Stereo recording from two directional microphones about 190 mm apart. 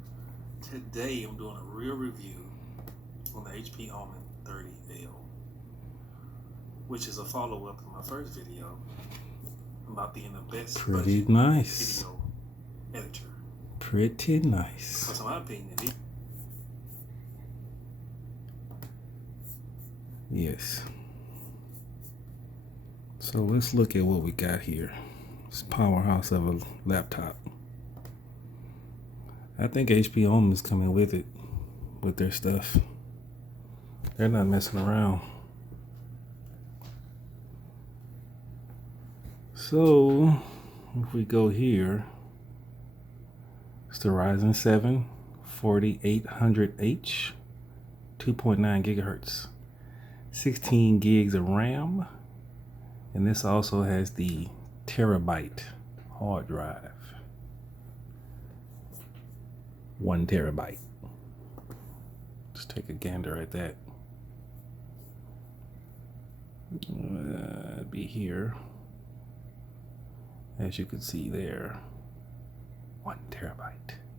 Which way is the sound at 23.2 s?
55° left (ahead or behind).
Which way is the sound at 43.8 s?
5° left (ahead or behind).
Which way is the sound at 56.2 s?
5° left (ahead or behind).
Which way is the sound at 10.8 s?
30° left (ahead or behind).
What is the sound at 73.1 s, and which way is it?
Speech, centre (ahead or behind).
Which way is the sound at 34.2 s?
5° left (ahead or behind).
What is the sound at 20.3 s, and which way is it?
Speech, 50° left (ahead or behind).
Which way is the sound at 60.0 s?
5° left (ahead or behind).